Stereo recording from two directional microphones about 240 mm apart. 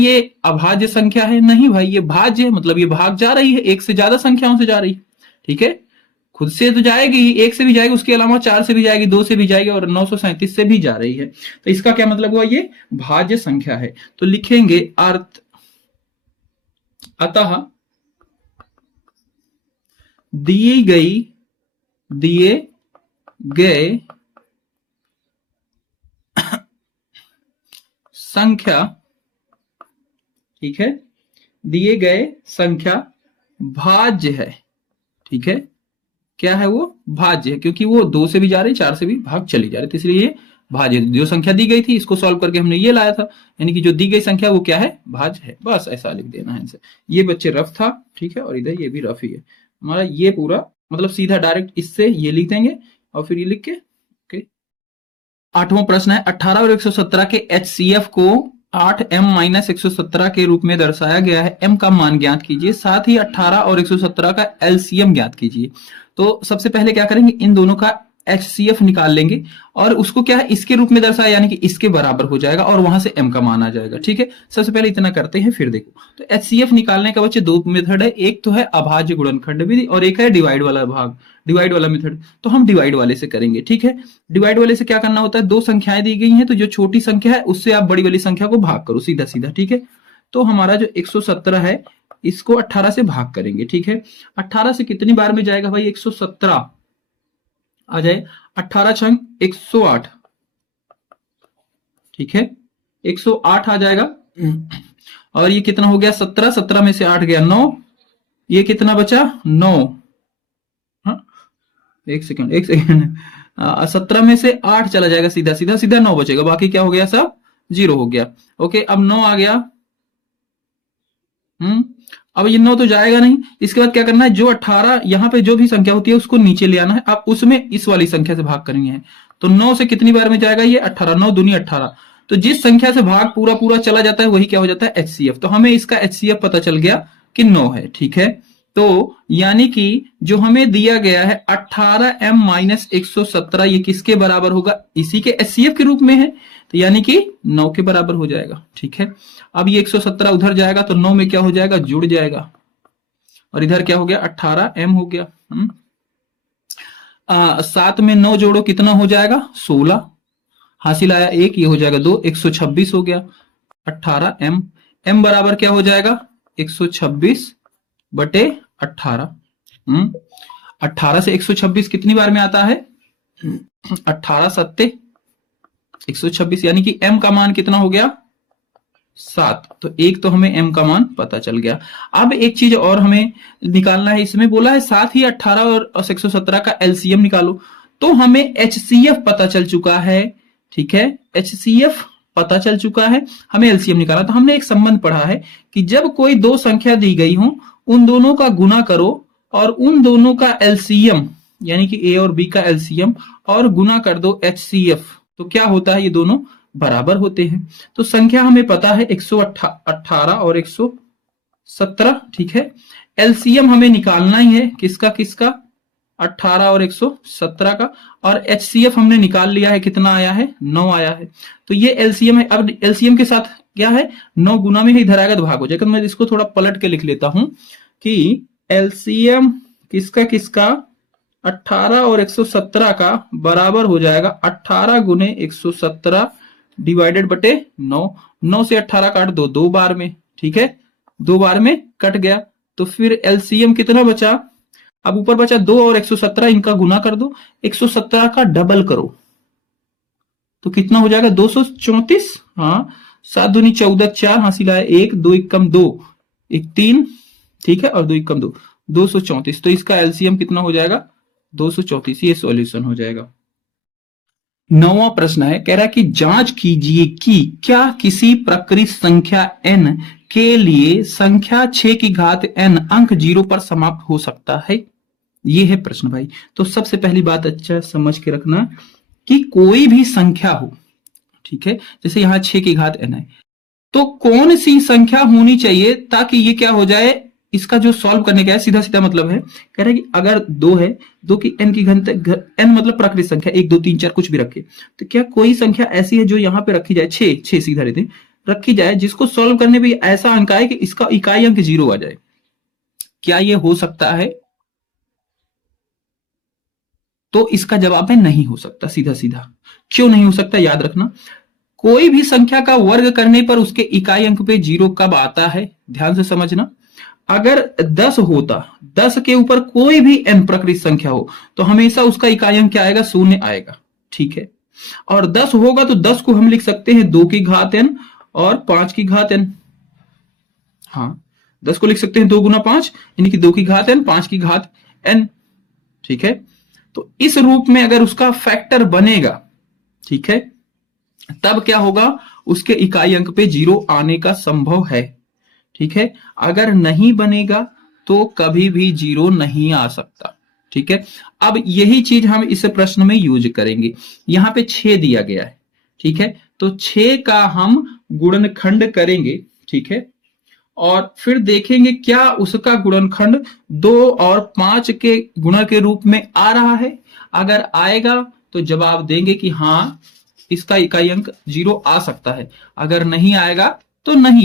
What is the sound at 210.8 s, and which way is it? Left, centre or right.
Speech, left.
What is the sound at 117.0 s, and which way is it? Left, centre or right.
Speech, left.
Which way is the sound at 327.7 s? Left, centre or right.
Left.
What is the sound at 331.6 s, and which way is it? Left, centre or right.
Speech, left.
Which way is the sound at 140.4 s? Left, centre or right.
Left.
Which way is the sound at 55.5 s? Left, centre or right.
Left.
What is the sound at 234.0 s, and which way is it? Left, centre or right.
Speech, left.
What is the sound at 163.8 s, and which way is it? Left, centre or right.
Speech, left.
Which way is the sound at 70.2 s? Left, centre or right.
Left.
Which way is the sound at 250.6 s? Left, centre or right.
Left.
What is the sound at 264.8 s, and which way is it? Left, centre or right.
Speech, left.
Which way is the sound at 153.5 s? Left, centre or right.
Left.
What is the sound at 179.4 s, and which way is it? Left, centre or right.
Speech, left.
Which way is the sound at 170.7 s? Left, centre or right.
Left.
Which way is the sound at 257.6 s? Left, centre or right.
Left.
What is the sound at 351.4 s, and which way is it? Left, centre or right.
Speech, left.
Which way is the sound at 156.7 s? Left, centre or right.
Left.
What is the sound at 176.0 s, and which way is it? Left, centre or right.
Speech, left.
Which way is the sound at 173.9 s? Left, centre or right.
Left.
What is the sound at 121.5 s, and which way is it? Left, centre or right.
Speech, left.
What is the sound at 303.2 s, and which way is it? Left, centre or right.
Speech, left.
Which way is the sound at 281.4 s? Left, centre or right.
Left.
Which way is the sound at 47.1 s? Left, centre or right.
Left.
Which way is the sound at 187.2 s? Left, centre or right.
Left.